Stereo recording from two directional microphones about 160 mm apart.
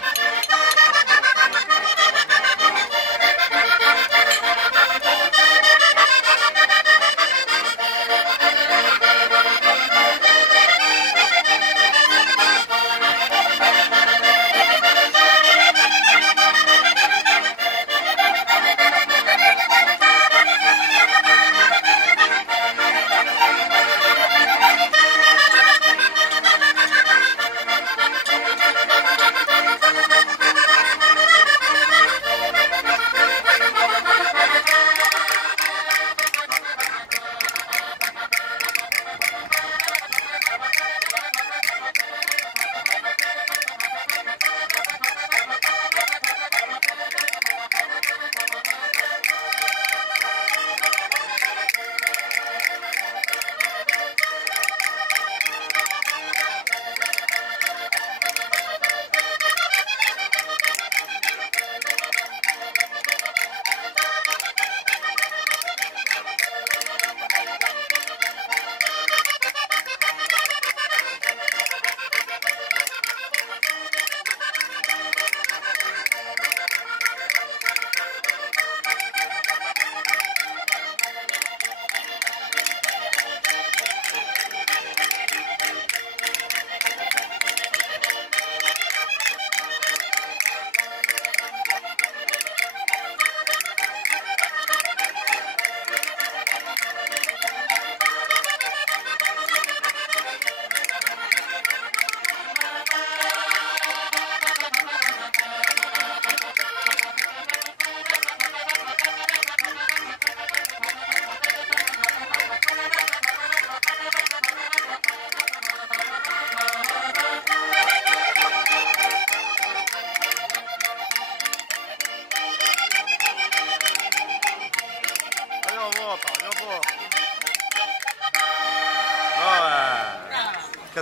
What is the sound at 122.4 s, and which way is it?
Music, 50° right (ahead or behind).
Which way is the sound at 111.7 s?
5° left (ahead or behind).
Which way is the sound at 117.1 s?
5° left (ahead or behind).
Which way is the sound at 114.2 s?
75° left (ahead or behind).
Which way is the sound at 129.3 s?
Centre (ahead or behind).